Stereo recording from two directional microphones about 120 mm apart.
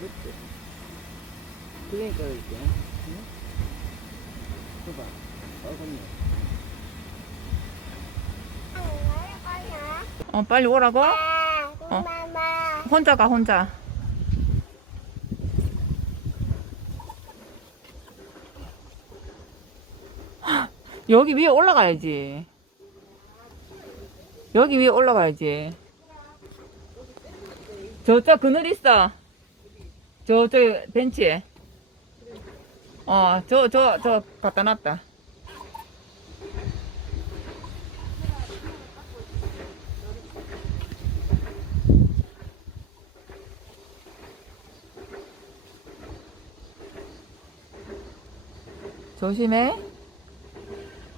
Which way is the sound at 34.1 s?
65° right (ahead or behind).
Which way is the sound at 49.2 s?
40° right (ahead or behind).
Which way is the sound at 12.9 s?
90° right.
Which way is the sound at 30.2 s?
60° right (ahead or behind).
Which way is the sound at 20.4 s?
40° right (ahead or behind).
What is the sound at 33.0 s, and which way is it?
Speech, 55° right (ahead or behind).